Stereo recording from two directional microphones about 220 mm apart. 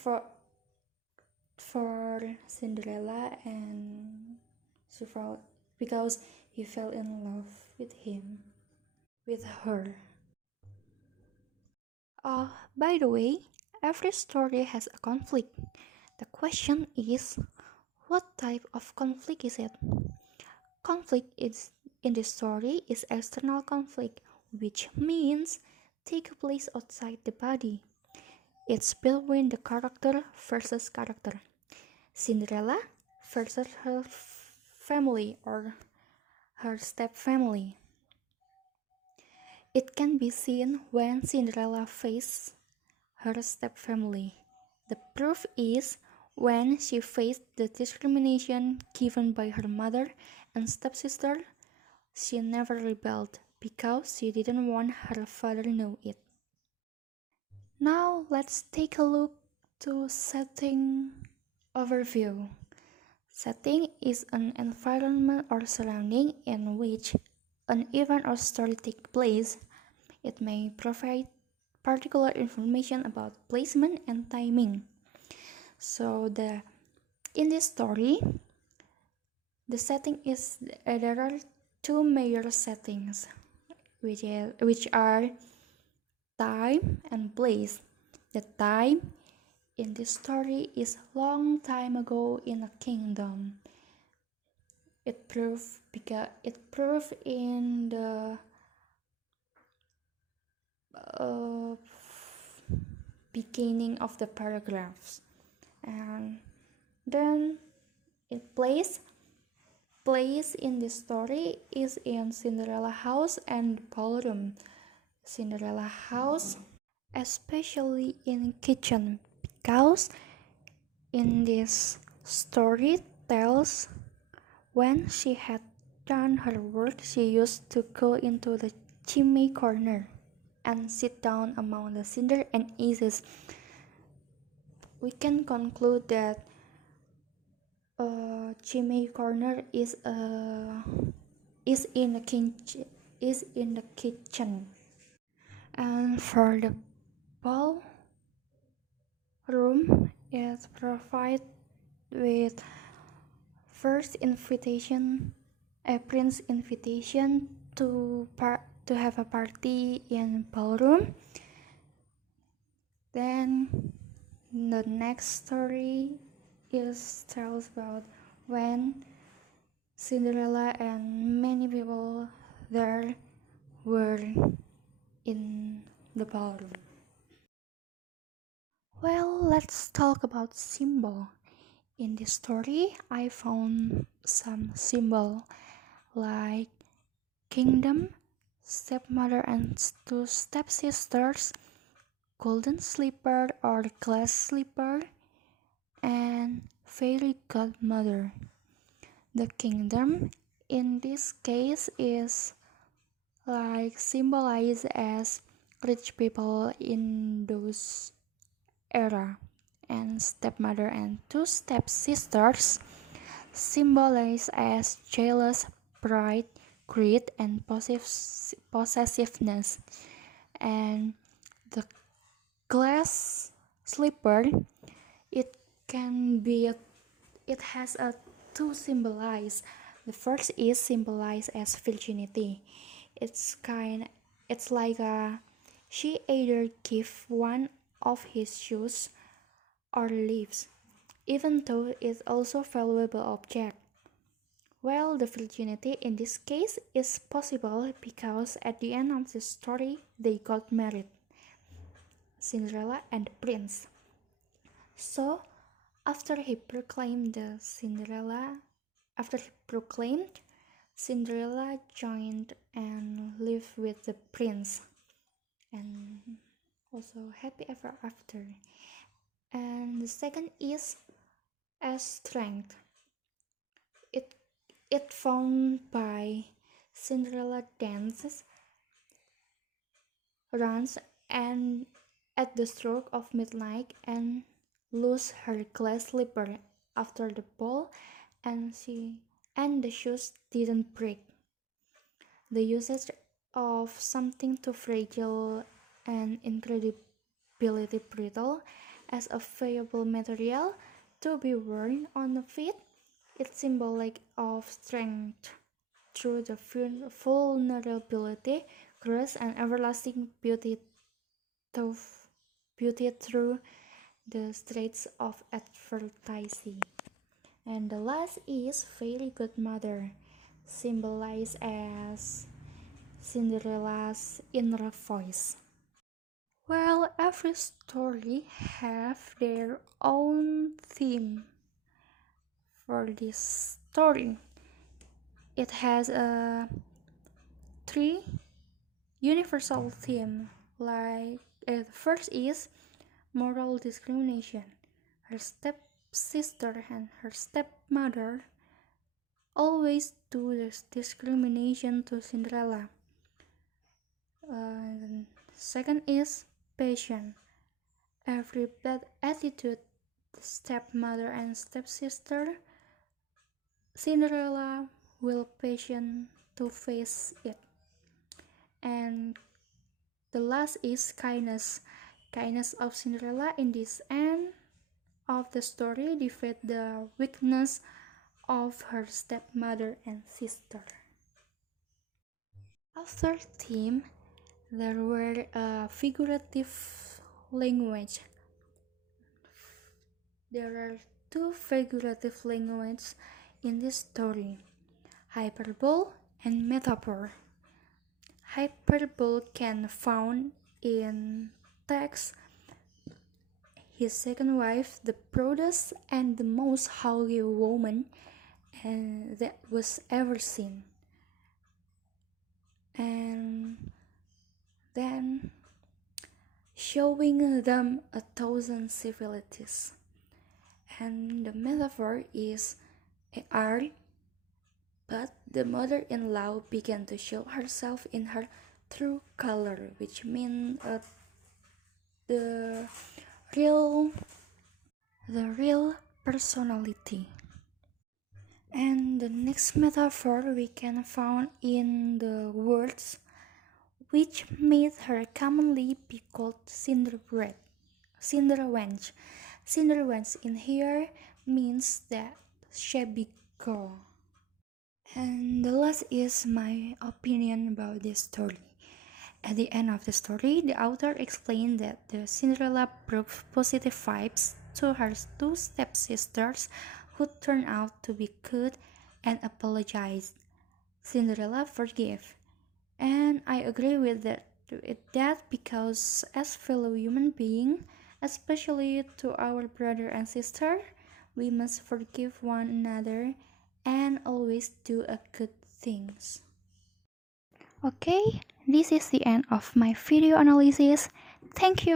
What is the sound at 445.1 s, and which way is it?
A woman's voice, 45° right (ahead or behind).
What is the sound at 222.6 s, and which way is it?
A woman's voice, 40° right (ahead or behind).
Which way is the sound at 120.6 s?
45° right (ahead or behind).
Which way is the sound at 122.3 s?
45° right (ahead or behind).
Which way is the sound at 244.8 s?
40° right (ahead or behind).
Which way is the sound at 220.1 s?
40° right (ahead or behind).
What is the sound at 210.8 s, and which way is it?
Speech, 45° right (ahead or behind).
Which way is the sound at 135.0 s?
35° right (ahead or behind).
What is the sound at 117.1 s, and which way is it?
A woman's voice, 40° right (ahead or behind).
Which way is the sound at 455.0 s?
35° right (ahead or behind).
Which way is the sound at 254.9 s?
30° right (ahead or behind).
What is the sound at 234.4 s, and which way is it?
Speech, 35° right (ahead or behind).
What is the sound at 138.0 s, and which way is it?
Speech, 35° right (ahead or behind).